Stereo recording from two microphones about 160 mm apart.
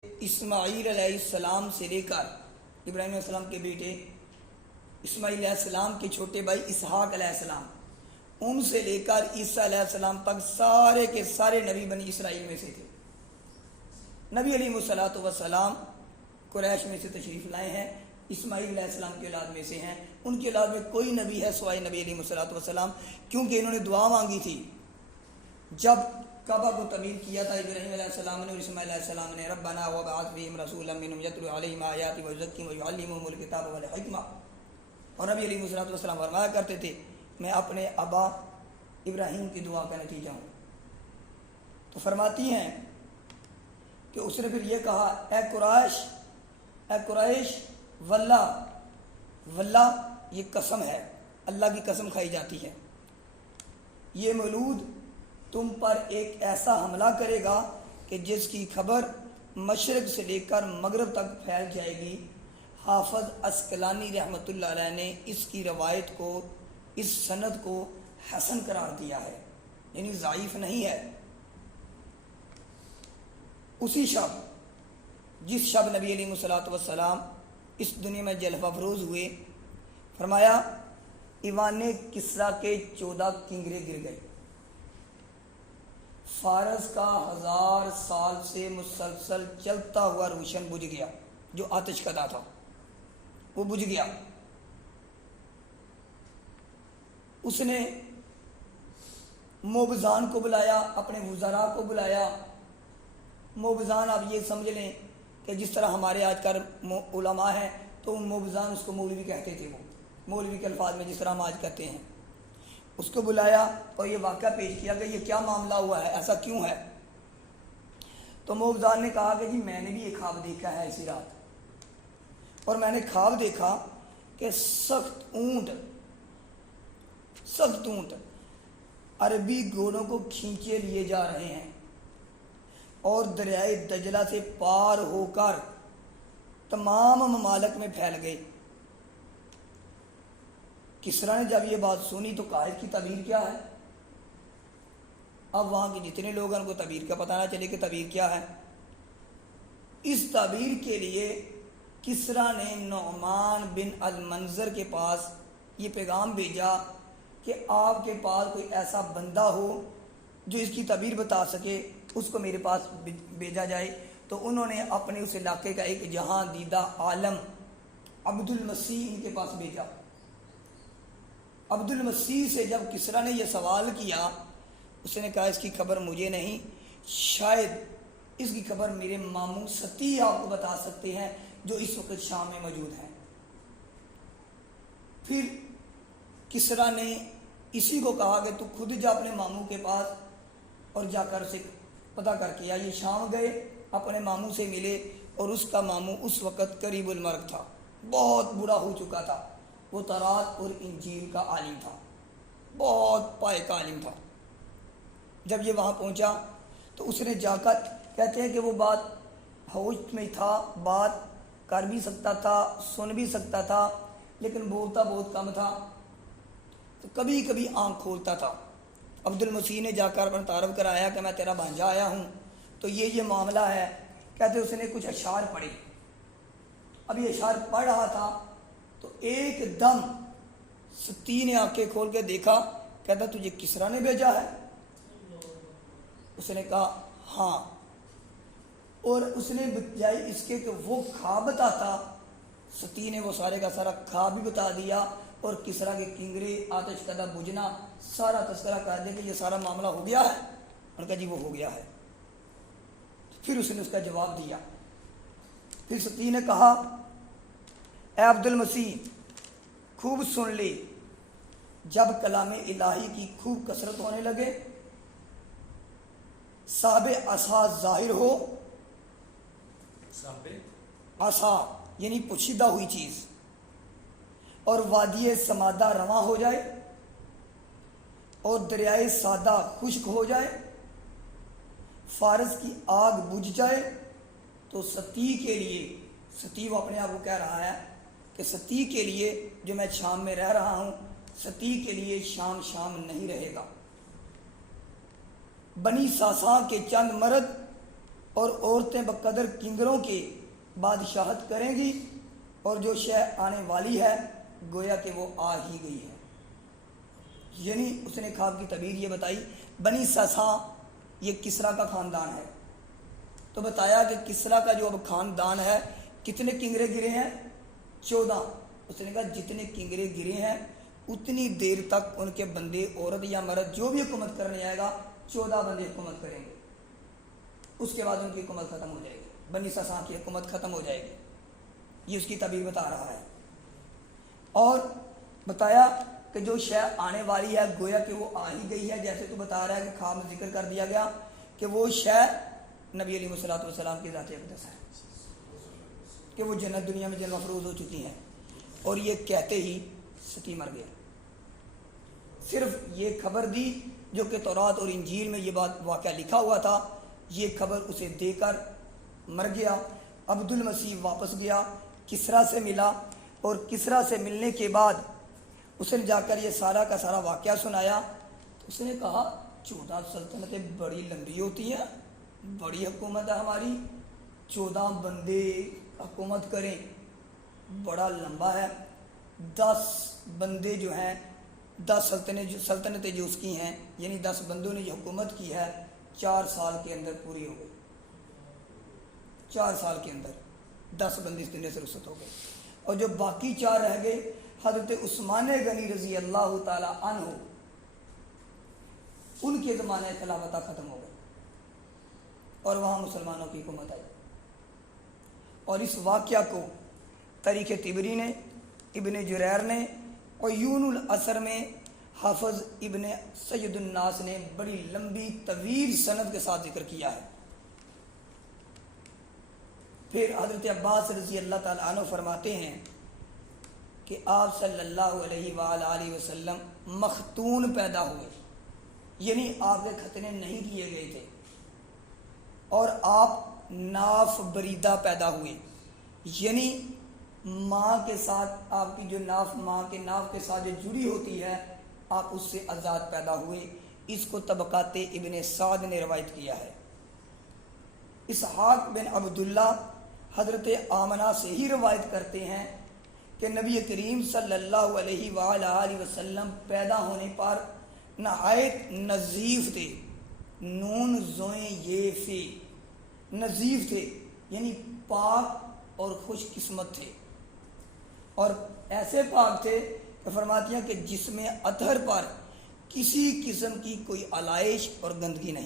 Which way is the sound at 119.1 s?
15° right (ahead or behind).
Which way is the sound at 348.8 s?
40° right (ahead or behind).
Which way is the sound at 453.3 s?
35° right (ahead or behind).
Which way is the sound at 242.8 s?
40° right (ahead or behind).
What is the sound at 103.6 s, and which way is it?
Speech, 35° right (ahead or behind).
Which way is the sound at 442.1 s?
35° right (ahead or behind).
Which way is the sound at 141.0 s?
40° right (ahead or behind).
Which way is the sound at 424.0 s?
40° right (ahead or behind).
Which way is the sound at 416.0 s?
40° right (ahead or behind).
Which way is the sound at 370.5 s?
35° right (ahead or behind).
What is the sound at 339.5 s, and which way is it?
A man's voice, 30° right (ahead or behind).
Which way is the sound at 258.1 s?
Centre (ahead or behind).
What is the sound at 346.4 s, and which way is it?
A man's voice, 35° right (ahead or behind).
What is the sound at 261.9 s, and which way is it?
A man's voice, 40° right (ahead or behind).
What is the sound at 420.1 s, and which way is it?
A man's voice, 40° right (ahead or behind).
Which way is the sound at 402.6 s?
40° right (ahead or behind).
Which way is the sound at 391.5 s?
40° right (ahead or behind).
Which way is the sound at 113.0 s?
35° right (ahead or behind).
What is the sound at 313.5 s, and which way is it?
Speech, 40° right (ahead or behind).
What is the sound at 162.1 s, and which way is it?
A man's voice, 15° right (ahead or behind).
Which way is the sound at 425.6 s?
40° right (ahead or behind).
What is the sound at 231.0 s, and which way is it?
A man's voice, 40° right (ahead or behind).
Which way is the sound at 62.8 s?
40° right (ahead or behind).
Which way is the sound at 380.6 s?
40° right (ahead or behind).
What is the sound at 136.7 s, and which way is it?
A man's voice, 40° right (ahead or behind).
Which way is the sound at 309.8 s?
40° right (ahead or behind).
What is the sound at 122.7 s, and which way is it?
A man's voice, 40° right (ahead or behind).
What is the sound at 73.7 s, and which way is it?
Speech, 40° right (ahead or behind).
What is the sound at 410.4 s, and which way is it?
A man's voice, 30° right (ahead or behind).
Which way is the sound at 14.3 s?
35° right (ahead or behind).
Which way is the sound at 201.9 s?
45° right (ahead or behind).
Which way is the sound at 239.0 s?
35° right (ahead or behind).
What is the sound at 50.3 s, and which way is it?
Speech, 40° right (ahead or behind).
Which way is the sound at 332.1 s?
40° right (ahead or behind).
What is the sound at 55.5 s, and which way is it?
A man's voice, 40° right (ahead or behind).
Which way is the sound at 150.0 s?
40° right (ahead or behind).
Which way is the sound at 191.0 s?
35° right (ahead or behind).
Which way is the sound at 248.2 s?
30° right (ahead or behind).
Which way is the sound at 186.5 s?
35° right (ahead or behind).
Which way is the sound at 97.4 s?
40° right (ahead or behind).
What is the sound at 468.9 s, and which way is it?
A man's voice, 40° right (ahead or behind).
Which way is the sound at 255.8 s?
35° right (ahead or behind).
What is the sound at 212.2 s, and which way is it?
Speech, 15° right (ahead or behind).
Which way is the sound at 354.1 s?
40° right (ahead or behind).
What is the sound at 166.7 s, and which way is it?
A man's voice, 40° right (ahead or behind).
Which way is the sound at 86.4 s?
35° right (ahead or behind).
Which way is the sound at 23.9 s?
40° right (ahead or behind).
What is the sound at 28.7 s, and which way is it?
A man's voice, 40° right (ahead or behind).